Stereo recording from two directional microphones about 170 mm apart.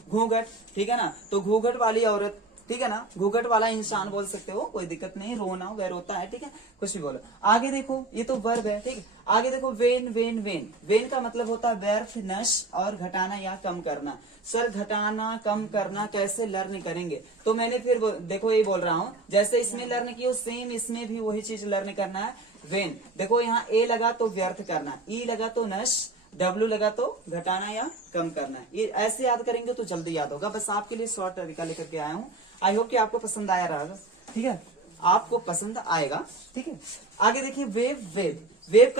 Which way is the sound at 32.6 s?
35° left (ahead or behind).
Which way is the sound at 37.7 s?
30° left (ahead or behind).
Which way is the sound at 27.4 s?
45° left (ahead or behind).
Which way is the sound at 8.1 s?
25° left (ahead or behind).